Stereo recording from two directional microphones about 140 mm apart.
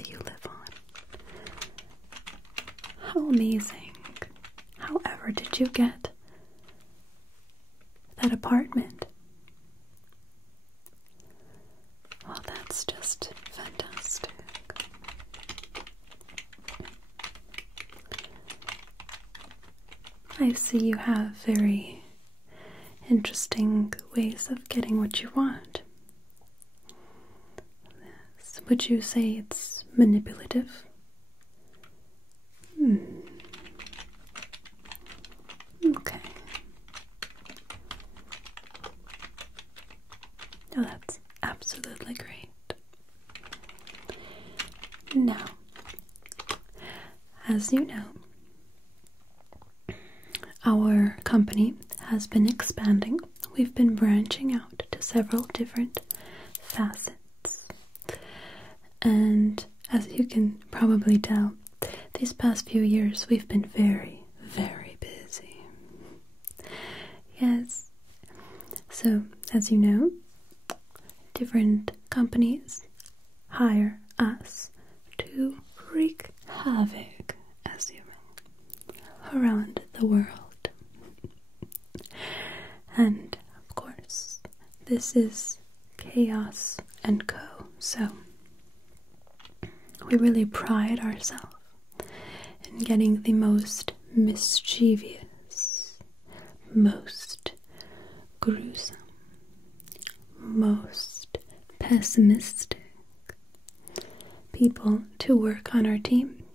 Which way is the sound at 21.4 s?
Centre (ahead or behind).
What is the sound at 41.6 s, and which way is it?
Whispering, 5° left (ahead or behind).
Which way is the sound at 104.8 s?
Centre (ahead or behind).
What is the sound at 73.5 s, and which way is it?
Speech, 15° right (ahead or behind).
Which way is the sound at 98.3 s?
45° right (ahead or behind).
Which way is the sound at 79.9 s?
80° left.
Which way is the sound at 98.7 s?
70° right (ahead or behind).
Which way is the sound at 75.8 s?
20° right (ahead or behind).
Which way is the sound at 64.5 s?
45° left (ahead or behind).